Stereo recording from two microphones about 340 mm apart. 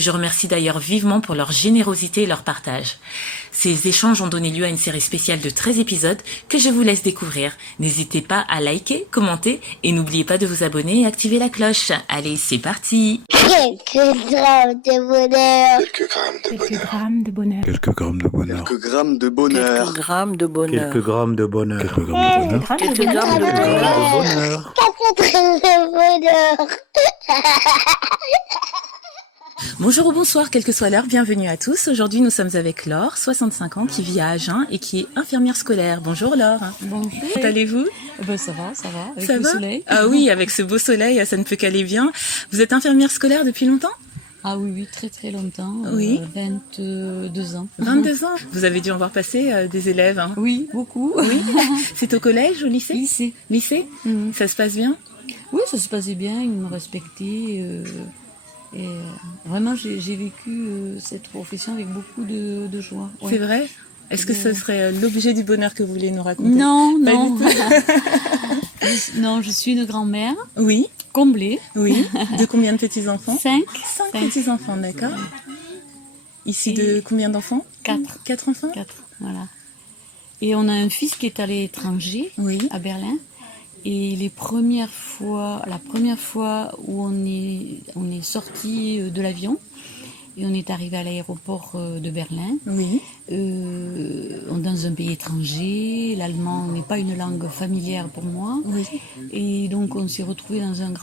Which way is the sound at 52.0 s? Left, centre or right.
Left.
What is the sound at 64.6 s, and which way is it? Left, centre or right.
Speech, left.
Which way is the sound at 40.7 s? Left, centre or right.
Left.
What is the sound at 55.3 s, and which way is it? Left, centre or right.
Speech, centre.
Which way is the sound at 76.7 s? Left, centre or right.
Left.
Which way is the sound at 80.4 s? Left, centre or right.
Centre.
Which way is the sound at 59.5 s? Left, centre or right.
Centre.